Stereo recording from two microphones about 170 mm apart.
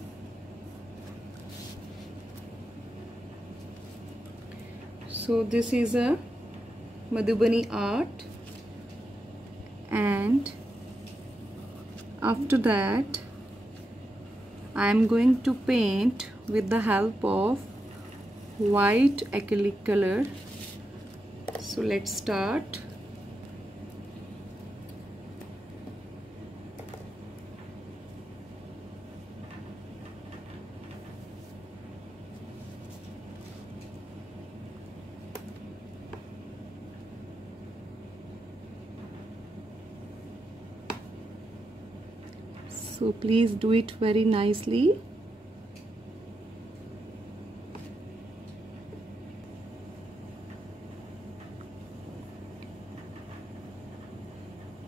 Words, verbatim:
So this is a Madhubani art, and after that I am going to paint with the help of white acrylic color. So let's start. So please do it very nicely.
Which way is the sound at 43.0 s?
30° right (ahead or behind).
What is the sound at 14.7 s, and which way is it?
A woman's voice, 5° right (ahead or behind).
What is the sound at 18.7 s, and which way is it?
Speech, 10° right (ahead or behind).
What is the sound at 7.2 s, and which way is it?
Speech, 5° right (ahead or behind).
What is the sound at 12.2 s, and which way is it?
A woman's voice, 10° right (ahead or behind).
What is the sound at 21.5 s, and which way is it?
Speech, centre (ahead or behind).